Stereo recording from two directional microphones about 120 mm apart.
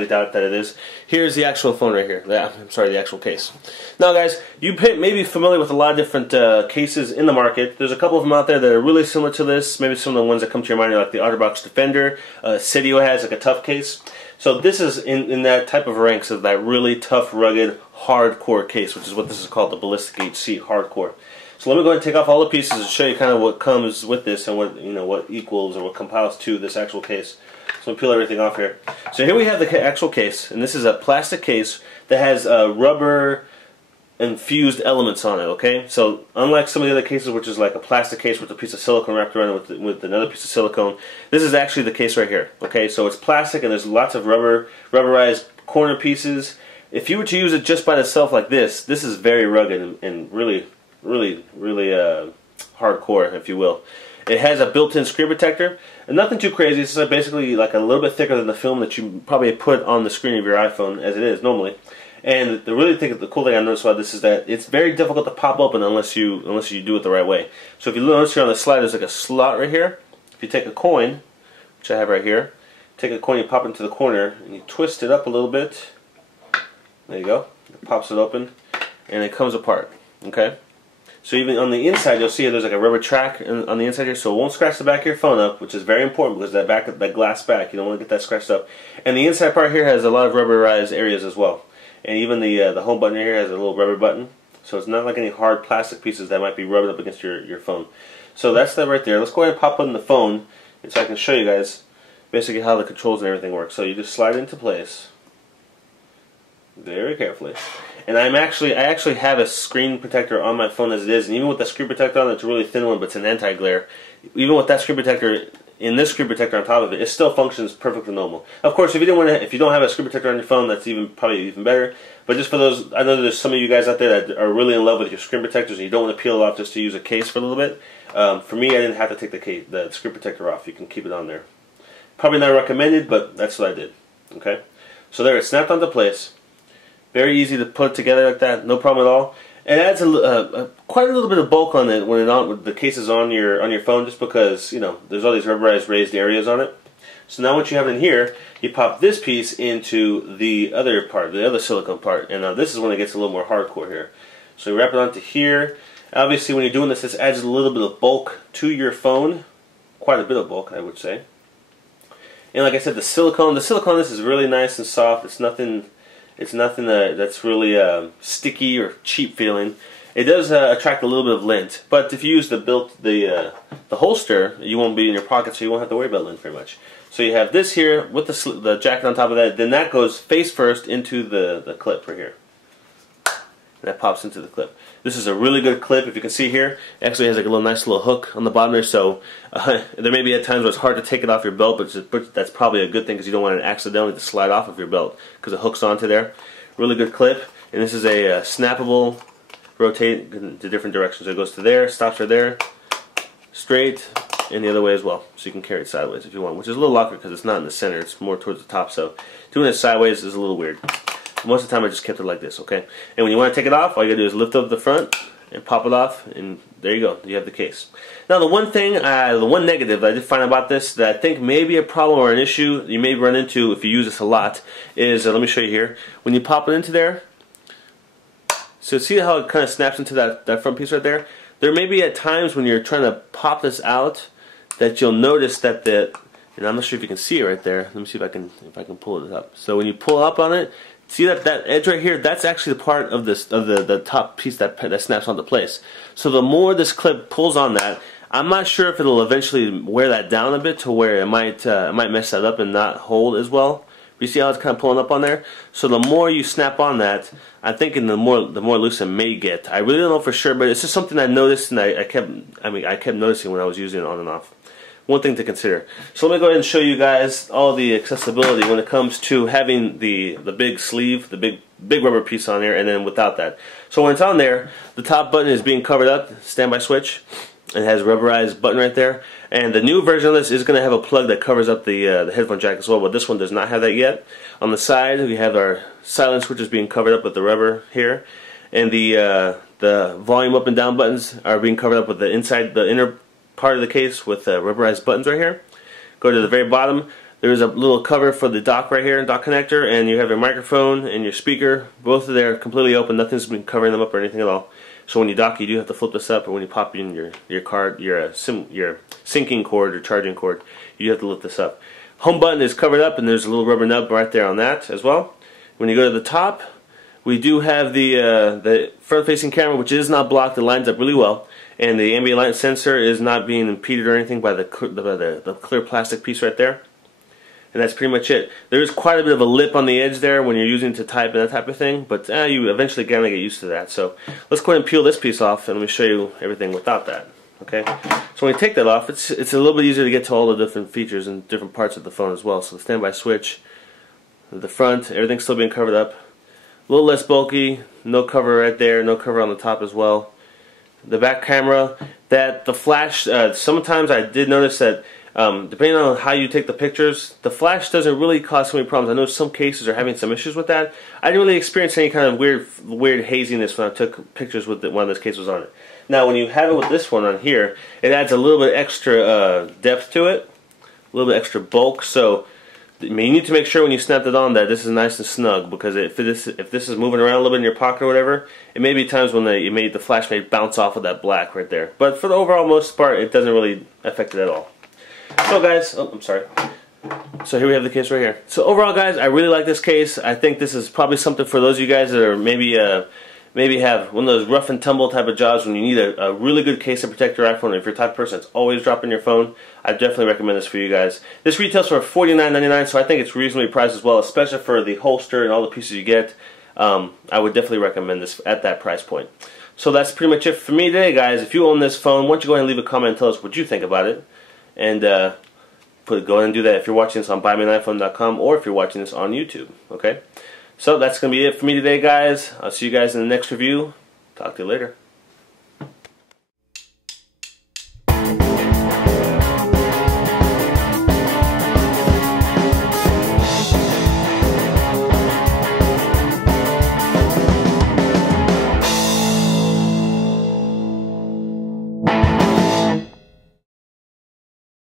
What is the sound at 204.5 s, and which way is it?
Speech, 25° left (ahead or behind).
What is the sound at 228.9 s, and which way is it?
Speech, 25° left (ahead or behind).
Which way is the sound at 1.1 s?
35° left (ahead or behind).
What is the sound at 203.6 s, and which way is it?
Speech, 25° left (ahead or behind).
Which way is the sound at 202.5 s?
Centre (ahead or behind).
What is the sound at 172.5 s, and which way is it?
Speech, 10° left (ahead or behind).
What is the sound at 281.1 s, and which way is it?
Speech, 20° left (ahead or behind).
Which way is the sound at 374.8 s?
15° left (ahead or behind).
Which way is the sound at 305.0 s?
20° left (ahead or behind).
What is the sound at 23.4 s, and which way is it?
Speech, 20° left (ahead or behind).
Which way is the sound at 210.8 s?
Centre (ahead or behind).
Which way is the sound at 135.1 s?
15° left (ahead or behind).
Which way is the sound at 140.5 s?
20° left (ahead or behind).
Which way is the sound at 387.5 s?
20° left (ahead or behind).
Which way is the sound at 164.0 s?
15° left (ahead or behind).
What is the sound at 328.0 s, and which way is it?
Speech, 10° left (ahead or behind).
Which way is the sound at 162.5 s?
15° left (ahead or behind).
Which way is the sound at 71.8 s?
20° left (ahead or behind).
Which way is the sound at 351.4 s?
15° left (ahead or behind).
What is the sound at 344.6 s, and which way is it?
Speech, 20° left (ahead or behind).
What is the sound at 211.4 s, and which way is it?
Speech, 20° left (ahead or behind).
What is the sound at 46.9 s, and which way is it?
Speech, 15° left (ahead or behind).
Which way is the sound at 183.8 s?
25° left (ahead or behind).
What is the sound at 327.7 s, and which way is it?
Speech, 15° left (ahead or behind).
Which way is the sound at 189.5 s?
25° left (ahead or behind).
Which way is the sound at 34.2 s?
20° left (ahead or behind).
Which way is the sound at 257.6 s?
25° left (ahead or behind).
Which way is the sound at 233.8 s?
30° left (ahead or behind).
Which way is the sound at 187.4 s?
35° left (ahead or behind).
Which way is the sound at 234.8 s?
30° left (ahead or behind).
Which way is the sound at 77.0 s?
15° left (ahead or behind).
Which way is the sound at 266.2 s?
10° left (ahead or behind).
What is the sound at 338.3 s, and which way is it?
Speech, 15° left (ahead or behind).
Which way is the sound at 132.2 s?
15° left (ahead or behind).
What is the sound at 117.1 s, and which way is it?
Speech, 15° left (ahead or behind).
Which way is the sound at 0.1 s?
10° left (ahead or behind).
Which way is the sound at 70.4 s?
10° left (ahead or behind).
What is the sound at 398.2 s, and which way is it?
Speech, 10° left (ahead or behind).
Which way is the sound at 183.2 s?
Centre (ahead or behind).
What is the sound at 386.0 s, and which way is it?
Speech, 5° left (ahead or behind).